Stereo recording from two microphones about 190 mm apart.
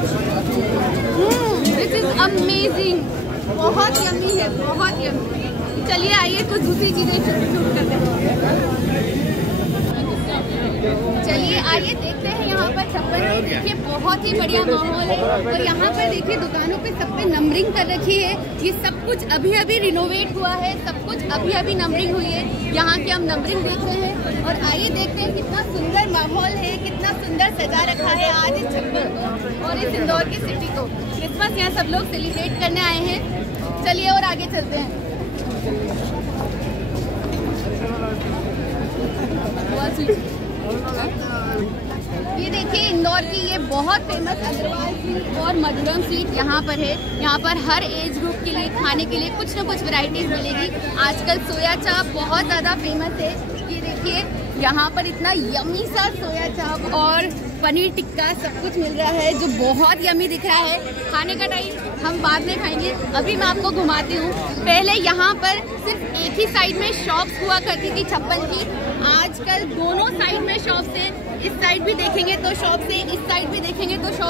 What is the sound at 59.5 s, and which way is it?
Speech, 60° right (ahead or behind).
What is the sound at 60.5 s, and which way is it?
Speech, 40° right (ahead or behind).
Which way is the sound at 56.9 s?
40° right (ahead or behind).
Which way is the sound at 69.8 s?
60° left (ahead or behind).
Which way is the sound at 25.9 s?
40° left (ahead or behind).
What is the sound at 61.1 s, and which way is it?
Speech, 5° left (ahead or behind).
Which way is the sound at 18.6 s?
50° right (ahead or behind).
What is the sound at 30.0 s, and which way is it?
Speech, 5° left (ahead or behind).